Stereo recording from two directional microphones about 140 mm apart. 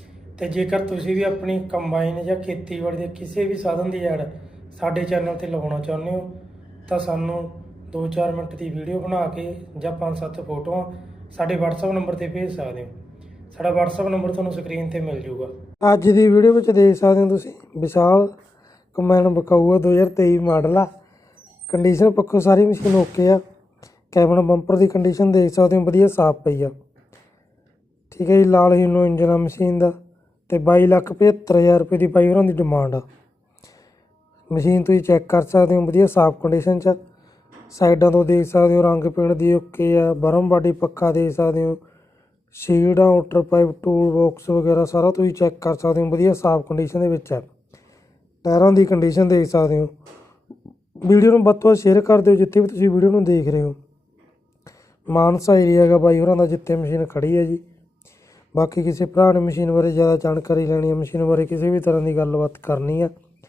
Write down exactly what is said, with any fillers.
ਤੇ ਜੇਕਰ ਤੁਸੀਂ ਵੀ ਆਪਣੀ ਕੰਬਾਈਨ ਜਾਂ ਖੇਤੀਬਾੜੀ ਦੇ ਕਿਸੇ ਵੀ ਸਾਧਨ ਦੀ ਐਡ ਸਾਡੇ ਚੈਨਲ ਤੇ ਲਗਾਉਣਾ ਚਾਹੁੰਦੇ ਹੋ ਤਾਂ ਸਾਨੂੰ ਦੋ ਚਾਰ ਮਿੰਟ ਦੀ ਵੀਡੀਓ ਬਣਾ ਕੇ ਜਾਂ ਪੰਜ ਸੱਤ ਫੋਟੋਆਂ ਸਾਡੇ WhatsApp ਨੰਬਰ ਤੇ ਭੇਜ ਸਕਦੇ ਹੋ। ਸਾਡਾ WhatsApp ਨੰਬਰ ਤੁਹਾਨੂੰ ਸਕਰੀਨ ਤੇ ਮਿਲ ਜਾਊਗਾ। ਅੱਜ ਦੀ ਵੀਡੀਓ ਵਿੱਚ ਦੇਖ ਸਕਦੇ ਹੋ ਤੁਸੀਂ ਵਿਸ਼ਾਲ ਕੰਬਾਈਨ ਬਕਾਊਆ ਦੋ हज़ार तेईस ਮਾਡਲ ਆ। ਕੰਡੀਸ਼ਨ ਪੱਖੋਂ ਸਾਰੀ ਮਸ਼ੀਨ ਓਕੇ ਆ। ਕੈਬਨ ਬੰਪਰ ਦੀ ਕੰਡੀਸ਼ਨ ਦੇਖ ਸਕਦੇ ਹੋ ਵਧੀਆ ਸਾਫ਼ ਪਈ ਆ। ਠੀਕ ਹੈ ਜੀ, ਲਾਲ ਹੀਨੋ ਇੰਜਨ ਆ ਮਸ਼ੀਨ ਦਾ ਤੇ बाई ਲੱਖ पचहत्तर हज़ार रुपये ਦੀ ਬਾਈ ਹੋਰਾਂ ਦੀ ਡਿਮਾਂਡ ਆ। ਮਸ਼ੀਨ ਤੁਸੀਂ ਚੈੱਕ ਕਰ ਸਕਦੇ ਹੋ ਵਧੀਆ ਸਾਫ਼ ਕੰਡੀਸ਼ਨ 'ਚ। ਸਾਈਡਾਂ ਤੋਂ ਦੇਖ ਸਕਦੇ ਹੋ ਰੰਗ ਪਿੰਡ ਦੀ ਓਕੇ ਆ। ਬਰਮ ਬਾਡੀ ਪੱਖਾ ਦੇਖ ਸਕਦੇ ਹੋ। ਸ਼ੀਲਡਾਂ ਆਊਟਰ ਪਾਈਪ ਟੂਲ ਬਾਕਸ ਵਗੈਰਾ ਸਾਰਾ ਤੁਸੀਂ ਚੈੱਕ ਕਰ ਸਕਦੇ ਹੋ ਵਧੀਆ ਸਾਫ਼ ਕੰਡੀਸ਼ਨ ਦੇ ਵਿੱਚ ਹੈ। ਟਾਇਰਾਂ ਦੀ ਕੰਡੀਸ਼ਨ ਦੇਖ ਸਕਦੇ ਹੋ। ਵੀਡੀਓ ਨੂੰ ਵੱਧ ਤੋਂ ਵੱਧ ਸ਼ੇਅਰ ਕਰ ਦਿਓ ਜਿੱਥੇ ਵੀ ਤੁਸੀਂ ਵੀਡੀਓ ਨੂੰ ਦੇਖ ਰਹੇ ਹੋ। ਮਾਨਸਾ ਏਰੀਆ ਹੈਗਾ ਬਾਈ ਹੋਰਾਂ ਦਾ ਜਿੱਥੇ ਮਸ਼ੀਨ ਖੜੀ ਹੈ ਜੀ। ਬਾਕੀ ਕਿਸੇ ਭਰਾ ਨੇ ਮਸ਼ੀਨ ਬਾਰੇ ਜ਼ਿਆਦਾ ਜਾਣਕਾਰੀ ਲੈਣੀ ਹੈ, ਮਸ਼ੀਨ ਬਾਰੇ ਕਿਸੇ ਵੀ ਤਰ੍ਹਾਂ ਦੀ ਗੱਲਬਾਤ ਕਰਨੀ ਹੈ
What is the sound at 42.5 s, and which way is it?
Speech, 20° left (ahead or behind).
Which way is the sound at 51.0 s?
20° left (ahead or behind).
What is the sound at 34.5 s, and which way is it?
Speech, 20° left (ahead or behind).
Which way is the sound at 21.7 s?
20° left (ahead or behind).